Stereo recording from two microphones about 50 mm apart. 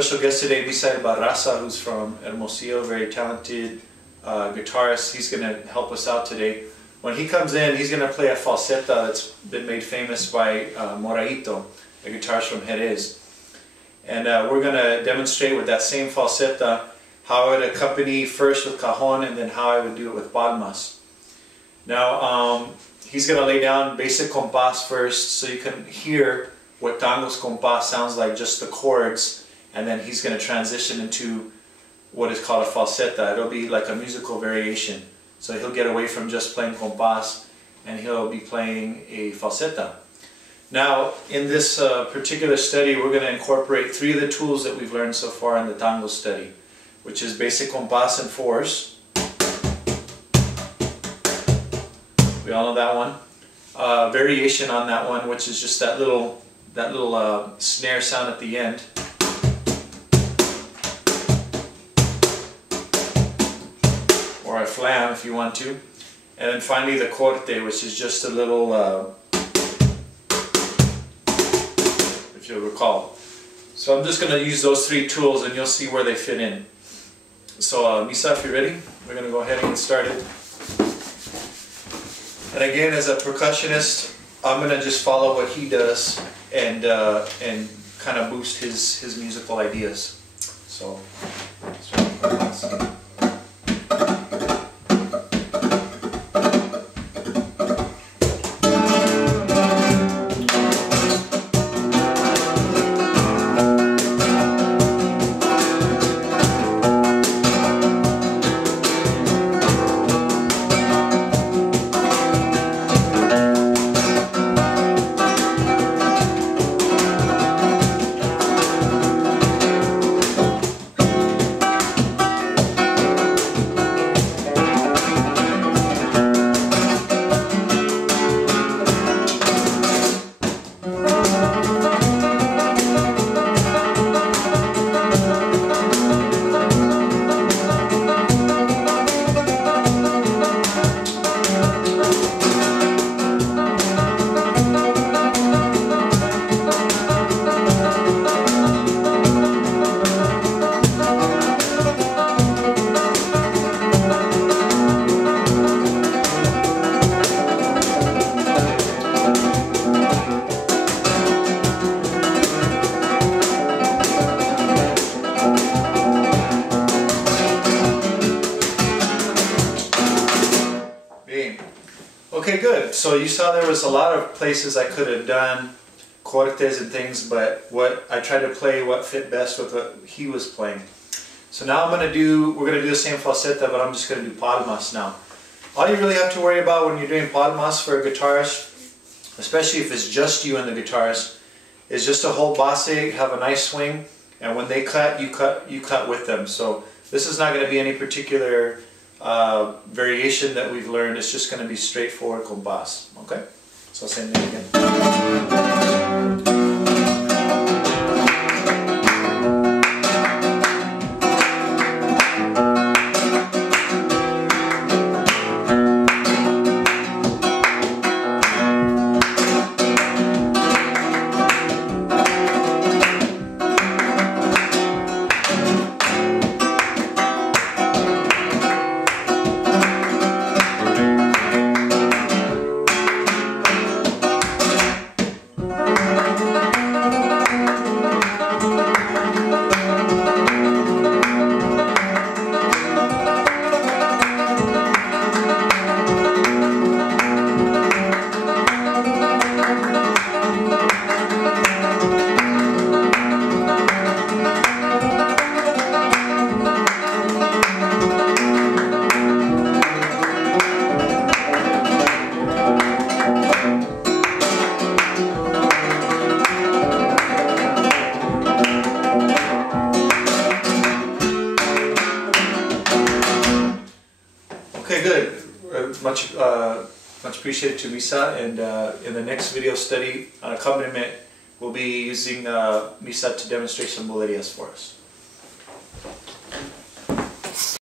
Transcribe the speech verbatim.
Special guest today, Misael Barraza, who's from Hermosillo, very talented uh, guitarist. He's going to help us out today. When he comes in, he's going to play a falseta that's been made famous by uh, Moraito, a guitarist from Jerez. And uh, we're going to demonstrate with that same falseta how I would accompany first with cajon and then how I would do it with palmas. Now, um, he's going to lay down basic compás first so you can hear what tango's compás sounds like, just the chords. And then he's going to transition into what is called a falseta. It'll be like a musical variation. So he'll get away from just playing compás and he'll be playing a falseta. Now, in this uh, particular study, we're going to incorporate three of the tools that we've learned so far in the tango study, which is basic compás and fours. We all know that one. Uh, variation on that one, which is just that little, that little uh, snare sound at the end. Or a flam if you want to. And then finally the corte, which is just a little, uh, if you'll recall. So I'm just going to use those three tools and you'll see where they fit in. So uh, Misa, if you're ready, we're going to go ahead and get started. And again, as a percussionist, I'm going to just follow what he does and, uh, and kind of boost his, his musical ideas. So, so okay, good. So you saw there was a lot of places I could have done cortes and things, but what I tried to play what fit best with what he was playing. So now I'm going to do, we're going to do the same falseta, but I'm just going to do palmas now. All you really have to worry about when you're doing palmas for a guitarist, especially if it's just you and the guitarist, is just to hold base, have a nice swing, and when they cut, you cut, you cut with them. So this is not going to be any particular Uh, variation that we've learned. It's just going to be straightforward compás. Okay? So same thing again. Okay, good. Much, uh, much appreciated to Misa. And uh, in the next video study on accompaniment, we'll be using uh, Misa to demonstrate some bulerías for us.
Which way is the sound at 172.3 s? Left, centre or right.
Centre.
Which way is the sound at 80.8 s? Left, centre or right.
Left.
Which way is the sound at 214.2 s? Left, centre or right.
Centre.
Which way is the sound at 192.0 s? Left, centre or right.
Centre.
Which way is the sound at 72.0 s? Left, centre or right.
Centre.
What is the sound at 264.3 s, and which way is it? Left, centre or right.
Music, centre.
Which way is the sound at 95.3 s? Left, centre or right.
Centre.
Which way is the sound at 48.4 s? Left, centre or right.
Centre.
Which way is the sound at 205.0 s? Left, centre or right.
Centre.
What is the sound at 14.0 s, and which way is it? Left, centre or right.
Speech, centre.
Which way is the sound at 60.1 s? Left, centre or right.
Centre.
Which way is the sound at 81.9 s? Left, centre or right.
Centre.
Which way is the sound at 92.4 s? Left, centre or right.
Centre.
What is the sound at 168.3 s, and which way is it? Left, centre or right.
Music, centre.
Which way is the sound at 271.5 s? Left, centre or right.
Centre.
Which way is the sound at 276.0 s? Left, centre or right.
Centre.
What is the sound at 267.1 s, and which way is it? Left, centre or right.
Music, centre.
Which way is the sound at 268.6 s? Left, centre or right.
Centre.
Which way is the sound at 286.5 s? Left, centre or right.
Right.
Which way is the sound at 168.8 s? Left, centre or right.
Centre.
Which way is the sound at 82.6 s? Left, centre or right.
Centre.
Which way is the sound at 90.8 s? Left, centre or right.
Centre.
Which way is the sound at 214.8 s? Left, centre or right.
Centre.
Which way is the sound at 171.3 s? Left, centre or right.
Centre.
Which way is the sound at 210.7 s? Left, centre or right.
Centre.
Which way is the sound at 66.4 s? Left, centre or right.
Centre.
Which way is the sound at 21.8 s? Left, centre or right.
Centre.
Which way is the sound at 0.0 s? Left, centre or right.
Centre.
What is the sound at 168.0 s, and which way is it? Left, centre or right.
Music, centre.